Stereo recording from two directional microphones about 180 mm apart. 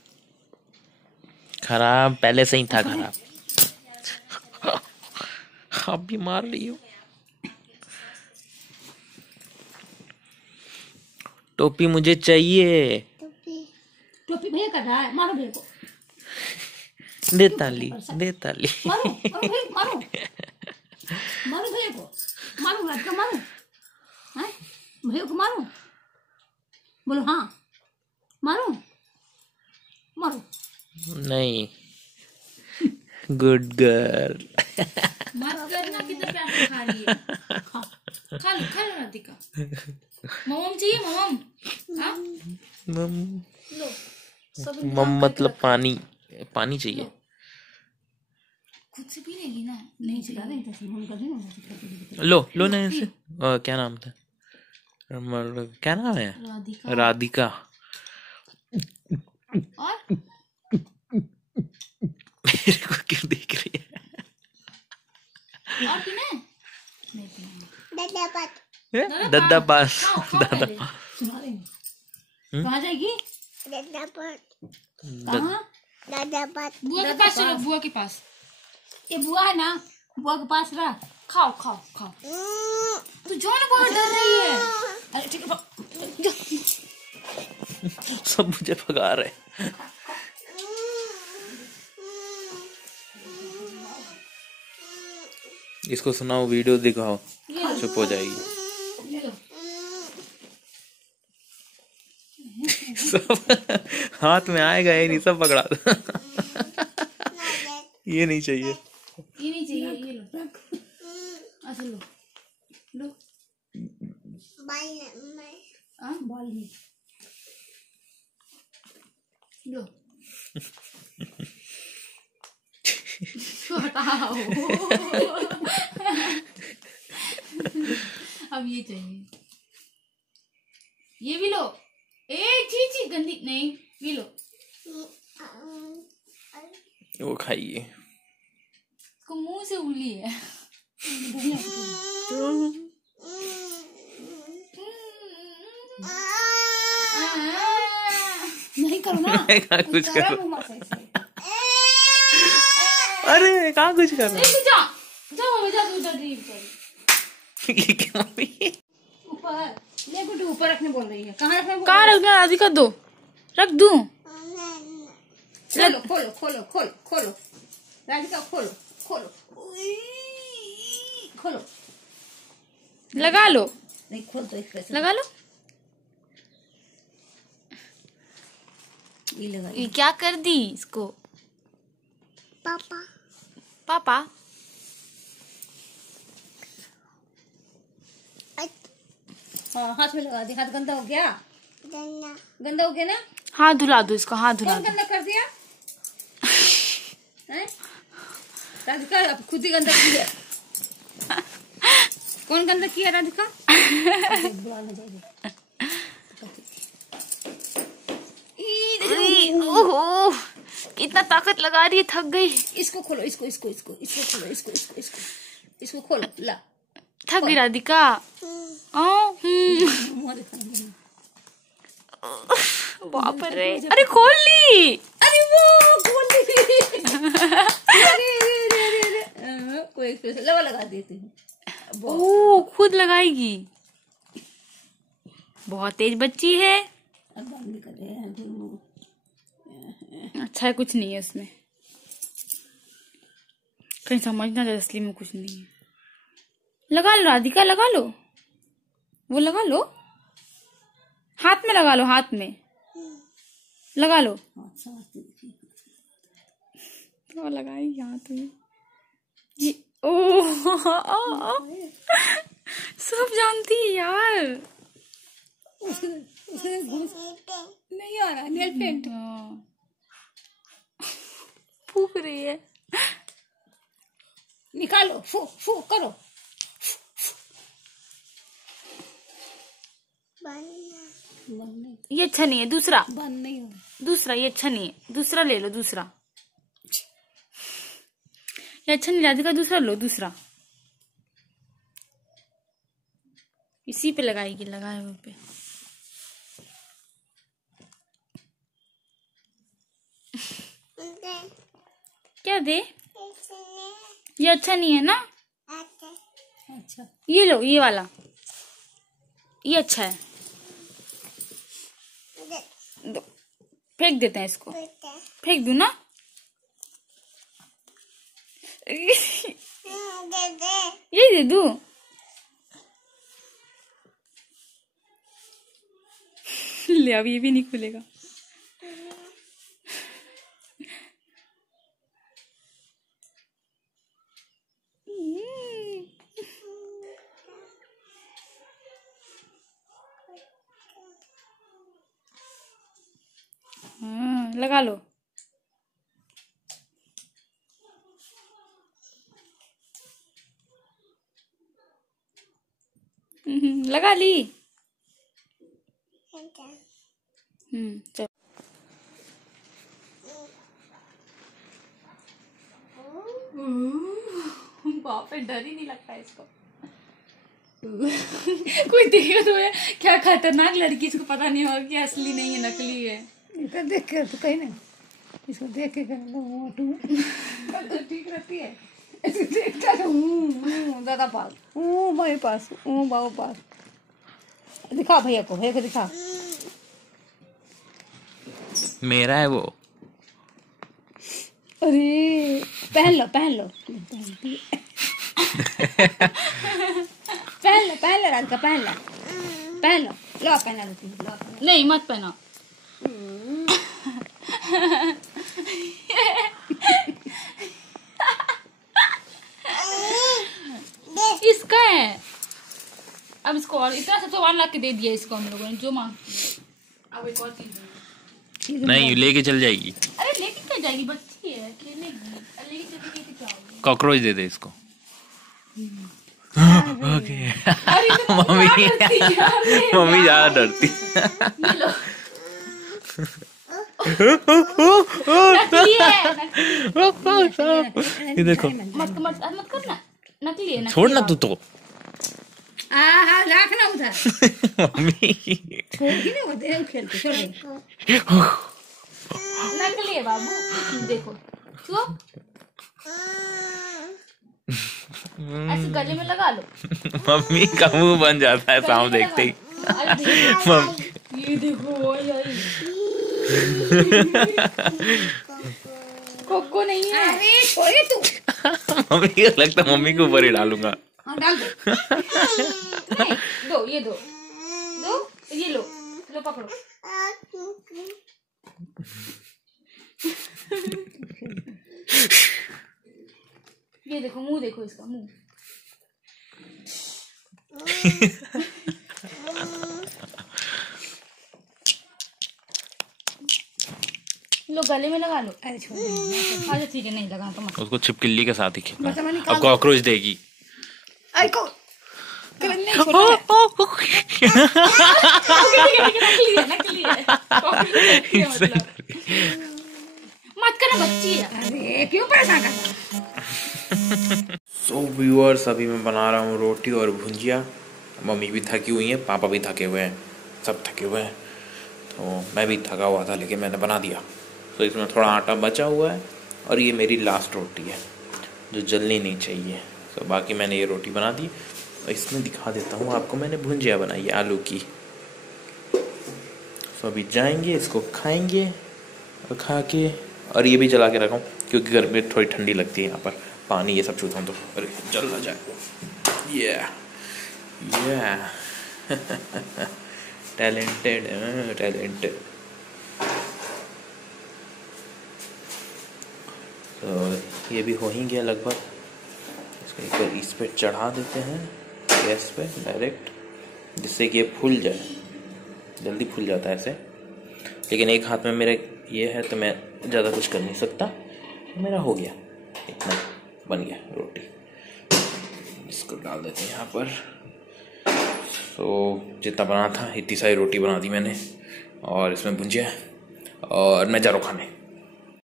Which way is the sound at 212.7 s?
60° left (ahead or behind).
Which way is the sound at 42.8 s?
20° left (ahead or behind).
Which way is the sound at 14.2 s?
35° left (ahead or behind).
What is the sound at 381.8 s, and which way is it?
Speech, 35° left (ahead or behind).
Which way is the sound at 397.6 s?
55° left (ahead or behind).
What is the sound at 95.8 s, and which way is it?
Speech, 5° left (ahead or behind).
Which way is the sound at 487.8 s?
5° left (ahead or behind).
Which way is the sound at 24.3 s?
10° left (ahead or behind).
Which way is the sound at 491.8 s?
60° left (ahead or behind).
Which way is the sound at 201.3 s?
10° left (ahead or behind).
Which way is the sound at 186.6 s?
20° left (ahead or behind).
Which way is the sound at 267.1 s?
10° left (ahead or behind).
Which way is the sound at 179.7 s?
Centre (ahead or behind).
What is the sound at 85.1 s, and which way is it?
Dog, 35° left (ahead or behind).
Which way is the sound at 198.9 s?
60° left (ahead or behind).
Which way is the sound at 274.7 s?
60° left (ahead or behind).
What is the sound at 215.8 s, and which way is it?
Speech, 60° left (ahead or behind).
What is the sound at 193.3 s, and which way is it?
A woman's voice, 10° left (ahead or behind).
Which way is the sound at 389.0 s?
15° left (ahead or behind).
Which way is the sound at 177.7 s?
5° left (ahead or behind).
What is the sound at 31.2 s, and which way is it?
Speech, 5° left (ahead or behind).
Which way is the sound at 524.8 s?
10° left (ahead or behind).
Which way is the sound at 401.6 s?
30° right (ahead or behind).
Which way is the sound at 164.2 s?
30° left (ahead or behind).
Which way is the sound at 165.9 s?
55° left (ahead or behind).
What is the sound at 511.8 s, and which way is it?
Speech, 65° left (ahead or behind).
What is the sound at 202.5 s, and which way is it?
A woman's voice, 60° left (ahead or behind).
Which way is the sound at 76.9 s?
60° left (ahead or behind).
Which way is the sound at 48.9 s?
50° left (ahead or behind).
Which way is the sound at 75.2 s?
40° left (ahead or behind).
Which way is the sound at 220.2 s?
50° left (ahead or behind).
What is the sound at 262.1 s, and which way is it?
Speech, 10° left (ahead or behind).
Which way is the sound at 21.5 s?
25° left (ahead or behind).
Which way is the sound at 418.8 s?
5° right (ahead or behind).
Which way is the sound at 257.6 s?
10° left (ahead or behind).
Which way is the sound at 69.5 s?
15° left (ahead or behind).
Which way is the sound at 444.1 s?
15° left (ahead or behind).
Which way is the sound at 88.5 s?
5° left (ahead or behind).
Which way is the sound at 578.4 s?
15° left (ahead or behind).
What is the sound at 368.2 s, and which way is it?
Speech, 30° right (ahead or behind).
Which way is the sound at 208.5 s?
60° left (ahead or behind).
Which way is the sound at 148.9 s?
30° left (ahead or behind).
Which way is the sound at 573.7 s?
10° left (ahead or behind).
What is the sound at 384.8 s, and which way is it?
Speech, 45° left (ahead or behind).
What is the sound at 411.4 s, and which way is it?
A woman's voice, 30° right (ahead or behind).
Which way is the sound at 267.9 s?
50° left (ahead or behind).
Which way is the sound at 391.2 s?
40° left (ahead or behind).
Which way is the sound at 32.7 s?
10° right (ahead or behind).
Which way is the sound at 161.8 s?
10° left (ahead or behind).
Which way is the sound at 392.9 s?
50° left (ahead or behind).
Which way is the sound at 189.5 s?
55° left (ahead or behind).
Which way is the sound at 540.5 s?
10° left (ahead or behind).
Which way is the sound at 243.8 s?
10° left (ahead or behind).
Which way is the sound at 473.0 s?
5° left (ahead or behind).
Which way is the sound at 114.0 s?
10° left (ahead or behind).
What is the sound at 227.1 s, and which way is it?
Speech, 5° left (ahead or behind).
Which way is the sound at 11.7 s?
5° right (ahead or behind).